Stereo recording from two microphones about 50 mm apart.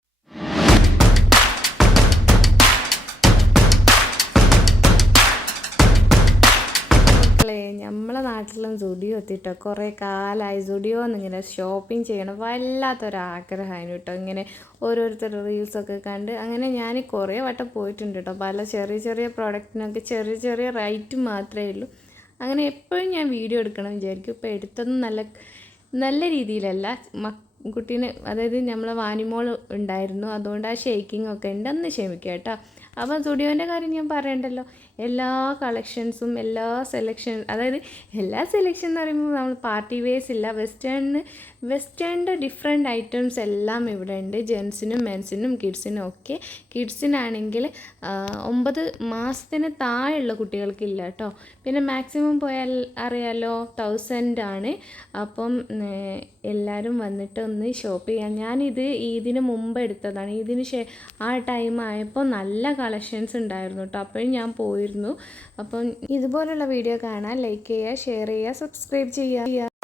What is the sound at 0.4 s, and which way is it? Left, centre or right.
Music, centre.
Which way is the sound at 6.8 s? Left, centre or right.
Centre.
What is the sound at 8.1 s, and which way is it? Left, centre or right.
A woman's voice, left.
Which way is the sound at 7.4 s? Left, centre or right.
Left.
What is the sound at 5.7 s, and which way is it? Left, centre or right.
Drum, centre.